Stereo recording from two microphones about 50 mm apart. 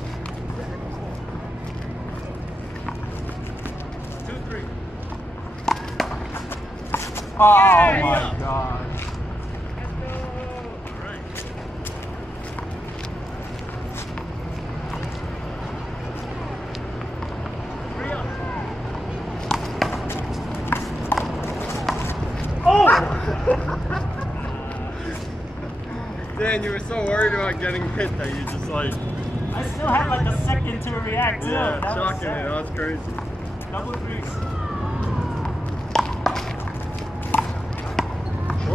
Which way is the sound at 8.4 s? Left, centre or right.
Left.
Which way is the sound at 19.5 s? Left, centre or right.
Centre.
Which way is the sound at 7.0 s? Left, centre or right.
Left.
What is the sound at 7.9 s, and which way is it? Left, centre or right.
Speech, left.